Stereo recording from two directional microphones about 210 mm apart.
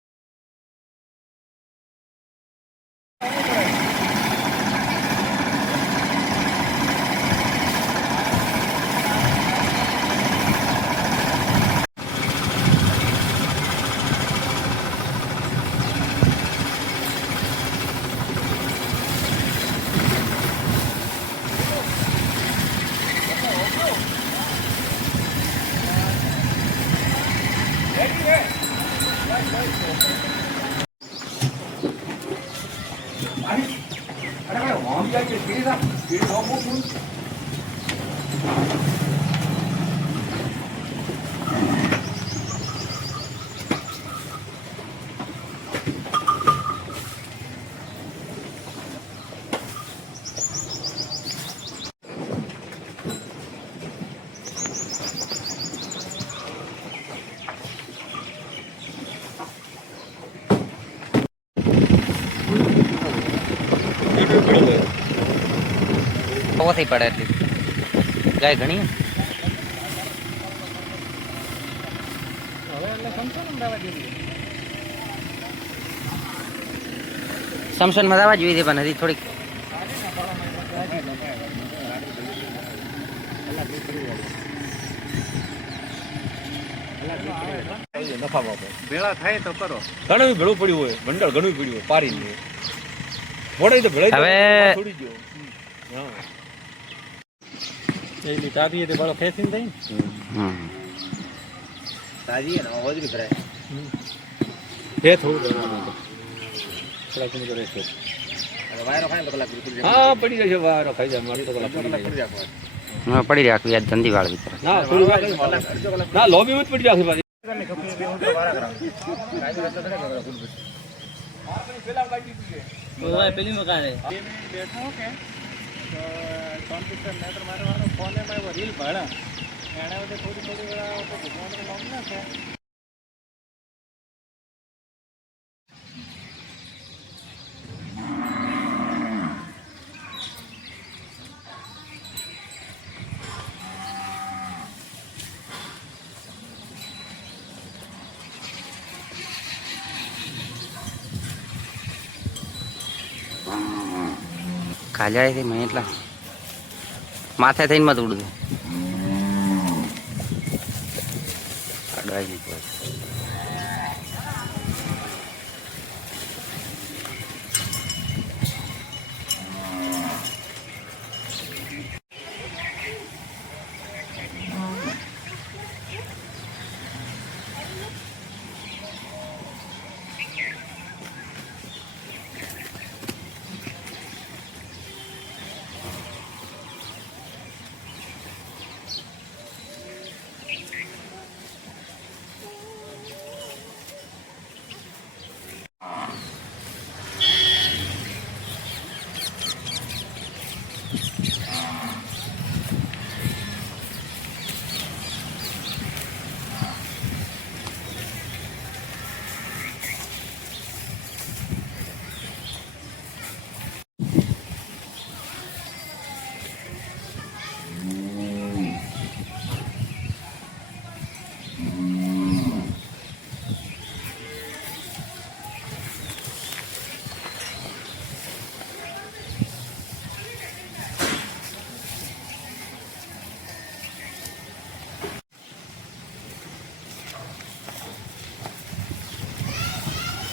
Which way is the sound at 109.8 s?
50° right (ahead or behind).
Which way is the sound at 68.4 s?
5° right (ahead or behind).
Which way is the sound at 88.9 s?
Centre (ahead or behind).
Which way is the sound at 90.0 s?
30° right (ahead or behind).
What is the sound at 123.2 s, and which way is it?
A man's voice, 55° left (ahead or behind).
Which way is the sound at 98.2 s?
30° left (ahead or behind).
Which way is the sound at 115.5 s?
55° left (ahead or behind).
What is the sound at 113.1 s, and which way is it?
Speech, centre (ahead or behind).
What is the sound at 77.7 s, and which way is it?
Speech, 30° right (ahead or behind).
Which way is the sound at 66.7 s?
Centre (ahead or behind).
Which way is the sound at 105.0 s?
35° right (ahead or behind).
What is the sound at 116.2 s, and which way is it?
Speech, 40° right (ahead or behind).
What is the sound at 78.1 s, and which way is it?
Speech, 10° right (ahead or behind).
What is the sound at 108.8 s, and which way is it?
Speech, 40° left (ahead or behind).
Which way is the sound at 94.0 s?
Centre (ahead or behind).